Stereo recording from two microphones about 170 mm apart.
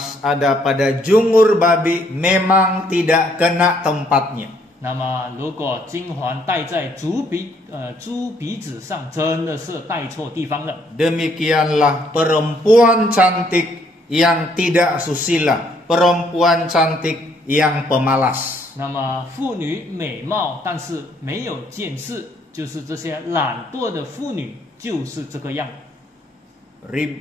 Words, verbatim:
ada pada jungur babi memang tidak kena tempatnya. 那么，如果金环戴在猪鼻呃猪鼻子上，真的是戴错地方了。Demikianlah perempuan cantik yang tidak susila, perempuan cantik yang pemalas. 那么，妇女美貌但是没有见识，就是这些懒惰的妇女，就是这个样。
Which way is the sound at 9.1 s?
15° right (ahead or behind).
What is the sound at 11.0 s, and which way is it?
A man's voice, 5° right (ahead or behind).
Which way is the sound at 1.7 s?
10° right (ahead or behind).